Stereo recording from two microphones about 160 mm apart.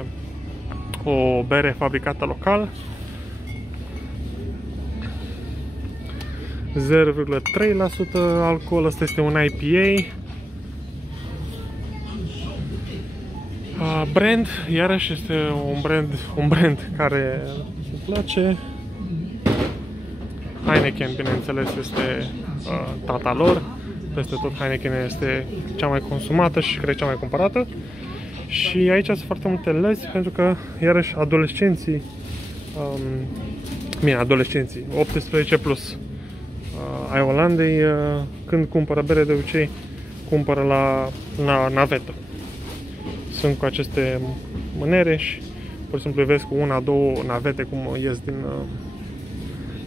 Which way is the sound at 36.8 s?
Centre (ahead or behind).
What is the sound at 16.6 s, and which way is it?
Speech, 15° right (ahead or behind).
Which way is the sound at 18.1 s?
45° right (ahead or behind).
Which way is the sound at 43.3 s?
5° right (ahead or behind).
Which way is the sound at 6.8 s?
10° right (ahead or behind).